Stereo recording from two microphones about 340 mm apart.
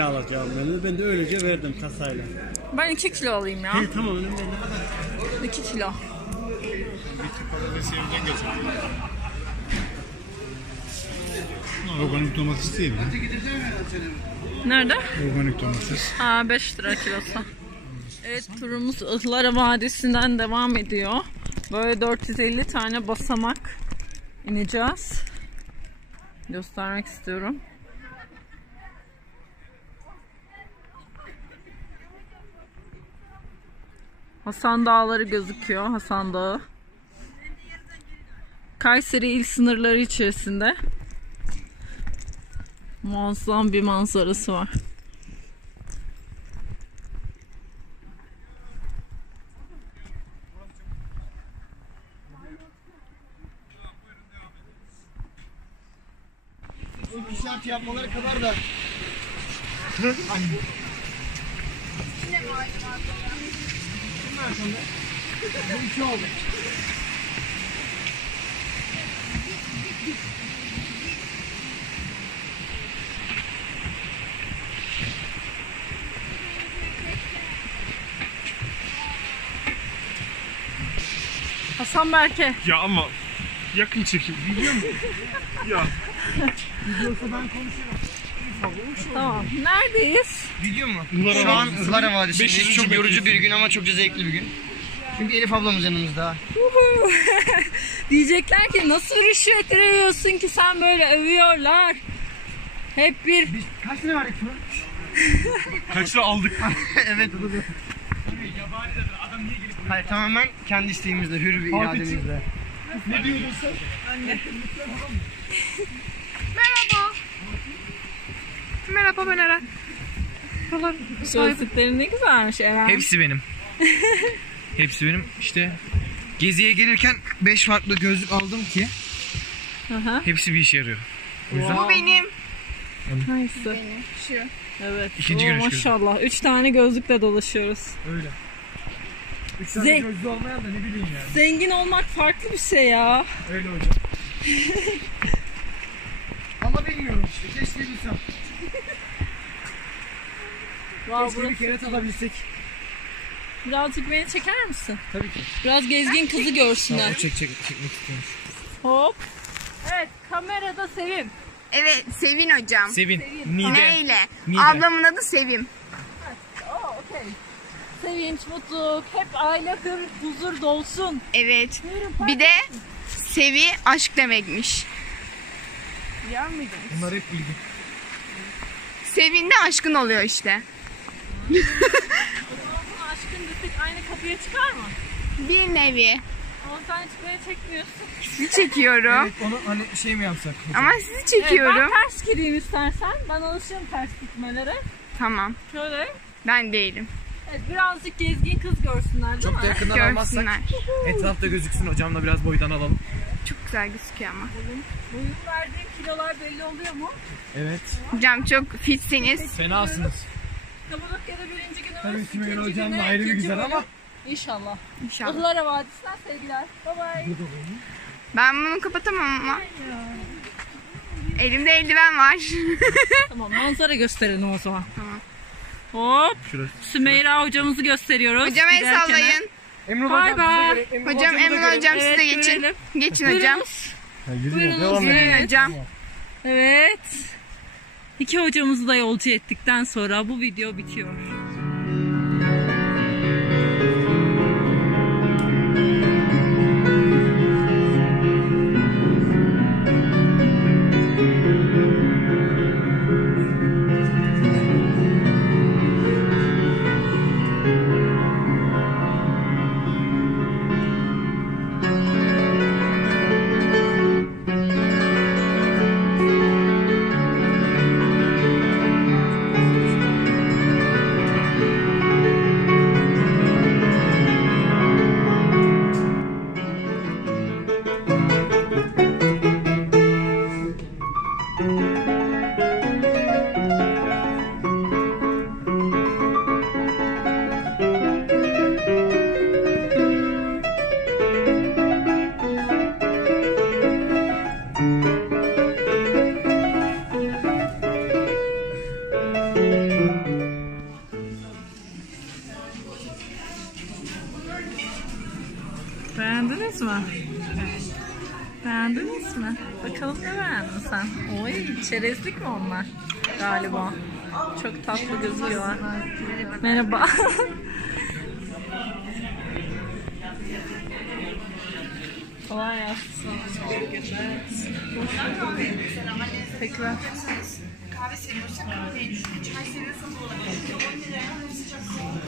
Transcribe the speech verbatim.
alacağım ben. Ben de öylece verdim kasayla. Ben iki kilo alayım ya. He, tamam önemli değil. iki kilo. Organik domates değil mi? Nerede? Organik domates. Ha, beş lira kilosu. Evet, turumuz Ihlara Vadisi'nden devam ediyor. Böyle dört yüz elli tane basamak ineceğiz. Göstermek istiyorum. Hasan Dağları gözüküyor. Hasan Dağı. Kayseri il sınırları içerisinde. Muazzam bir manzarası var. Bu şart yapmaları kadar da bu iki oldu. Hasan Berke. Ya ama yakın çekim biliyor musun? Ya. Videosu ben konuşurum. Tamam. Neredeyiz? Video mu? Şu an Ihlara Vadisi'ndeyiz. Çok yorucu bir gün ama çok zevkli bir gün. Çünkü Elif ablamız yanımızda. Diyecekler ki nasıl rüşvet veriyorsun ki sen, böyle övüyorlar. Hep bir... Biz kaç lira verdik bunu? Kaç lira aldık? Evet. Adam niye gelip... Hayır, tamamen kendi isteğimizle, hür bir irademizle. Ne diyordun sen? Anne. Merhaba. Merhaba, ben Eren. Sözlüklerin ne güzelmiş Eren. Hepsi benim. Hepsi benim. İşte geziye gelirken beş farklı gözlük aldım ki Aha. hepsi bir işe yarıyor. O yüzden... Bu benim. Neyse. Şu. Evet. İkinci gün maşallah. Üç tane gözlükle dolaşıyoruz. Öyle. Üç tane Zen... gözlü olmayan da ne bileyim yani. Zengin olmak farklı bir şey ya. Öyle hocam. Ama bilmiyorum işte. Keşke bilsem. Keşke bir kere tadabilsek. Birazcık beni çeker misin? Tabii ki. Biraz gezgin kızı görsünler. Tamam, çek, çek, çekmek istiyormuş. Hop. Evet, kamerada Sevim. Evet, Sevin hocam. Sevin. Sevin. Nide. Neyle? Nide. Ablamın adı Sevim. Oh, okay. Sevinç, mutluluk, hep aile hır, huzur dolsun. Evet. Bir de sevi aşk demekmiş. Biliyor muydunuz? Bunlar hep bilgi. Sevin de aşkın oluyor işte. Aşkın dıtık aynı kapıya çıkar mı? Bir nevi. Ama sen hiç böyle çekmiyorsun. Sizi çekiyorum. Evet, onu hani şey mi yapsak? Ama sizi çekiyorum. Evet, ben ters gideyim istersen. Ben alışırım ters gitmelere. Tamam. Şöyle. Ben değilim. Evet, birazcık gezgin kız görsünler değil Çok mi? Çok da yakından görsünler. Almazsak etrafta gözüksün. Hocamla biraz boydan alalım. Çok güzel gözüküyor ama. Boyun, boyun verdiğim kilolar belli oluyor mu? Evet. Hocam çok fitsiniz. Fenasınız. Kapadokya'da birinci gün Tabii Sümeyye hocam da ayrı bir güzel ama. İnşallah. İnşallah. Ihlara Vadisi'nden sevgiler. Bye bye. Ben bunu kapatamam ama. Elimde eldiven var. Tamam, manzara gösterelim o zaman. Tamam. Hop. Şurası. Sümeyra hocamızı gösteriyoruz. Hocam el sallayın. Emrul hocam bye bye. Hocam Emrul hocam evet, size geçin. Görelim. Geçin hocam. Buyurunuz. Buyurun hocam. Evet. İki hocamızı da yolcu ettikten sonra bu video bitiyor. Beğendiniz mi? Evet. Beğendiniz mi? Bakalım ne beğendin sen? Oy, çerezlik mi onlar? Galiba. Çok tatlı gözüküyorlar. Merhaba. Kolay gelsin. Tekrar. Kahve seviyorsan kahve, çay seviyorsan da olabilir.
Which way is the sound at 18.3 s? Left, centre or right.
Centre.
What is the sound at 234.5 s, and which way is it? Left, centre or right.
Speech, left.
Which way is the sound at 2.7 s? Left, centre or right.
Centre.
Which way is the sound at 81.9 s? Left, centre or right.
Centre.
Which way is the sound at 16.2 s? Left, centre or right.
Centre.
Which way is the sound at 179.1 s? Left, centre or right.
Centre.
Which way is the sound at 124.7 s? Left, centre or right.
Centre.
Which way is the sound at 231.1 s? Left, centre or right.
Centre.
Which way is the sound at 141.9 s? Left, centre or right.
Centre.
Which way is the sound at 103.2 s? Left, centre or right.
Left.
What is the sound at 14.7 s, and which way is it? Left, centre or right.
Speech, centre.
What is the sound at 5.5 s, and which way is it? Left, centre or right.
Speech, centre.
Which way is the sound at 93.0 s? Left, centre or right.
Right.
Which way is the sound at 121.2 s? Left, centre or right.
Left.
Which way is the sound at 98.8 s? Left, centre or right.
Left.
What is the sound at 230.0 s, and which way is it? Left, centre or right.
Speech, centre.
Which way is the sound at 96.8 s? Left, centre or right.
Left.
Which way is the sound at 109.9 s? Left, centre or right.
Centre.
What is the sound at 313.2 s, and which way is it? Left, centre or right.
Speech, centre.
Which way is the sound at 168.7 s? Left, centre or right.
Centre.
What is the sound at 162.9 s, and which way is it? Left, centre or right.
Speech, left.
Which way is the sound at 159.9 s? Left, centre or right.
Centre.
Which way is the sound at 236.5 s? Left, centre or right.
Left.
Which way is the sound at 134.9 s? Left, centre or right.
Centre.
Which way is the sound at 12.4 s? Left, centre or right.
Left.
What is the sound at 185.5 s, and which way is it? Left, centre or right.
Speech, centre.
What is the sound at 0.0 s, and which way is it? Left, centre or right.
A man's voice, centre.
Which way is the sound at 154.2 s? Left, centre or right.
Left.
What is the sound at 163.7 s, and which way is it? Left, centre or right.
Speech, centre.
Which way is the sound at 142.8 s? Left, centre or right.
Left.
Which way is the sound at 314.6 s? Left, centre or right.
Centre.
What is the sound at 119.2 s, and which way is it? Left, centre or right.
A man's voice, centre.